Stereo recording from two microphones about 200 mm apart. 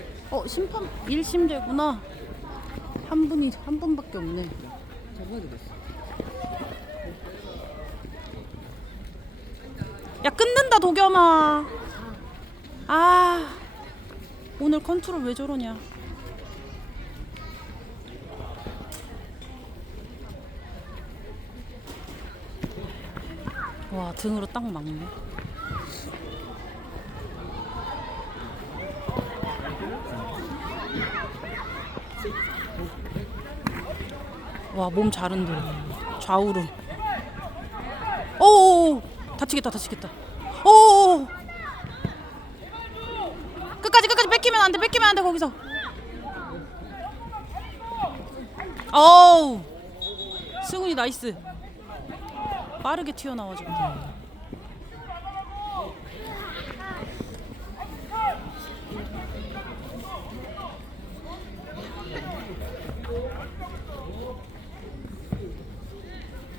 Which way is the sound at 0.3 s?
15° left (ahead or behind).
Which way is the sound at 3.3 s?
15° left (ahead or behind).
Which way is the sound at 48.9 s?
Centre (ahead or behind).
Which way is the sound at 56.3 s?
10° left (ahead or behind).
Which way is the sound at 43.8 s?
Centre (ahead or behind).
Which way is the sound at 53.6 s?
15° left (ahead or behind).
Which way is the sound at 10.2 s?
5° left (ahead or behind).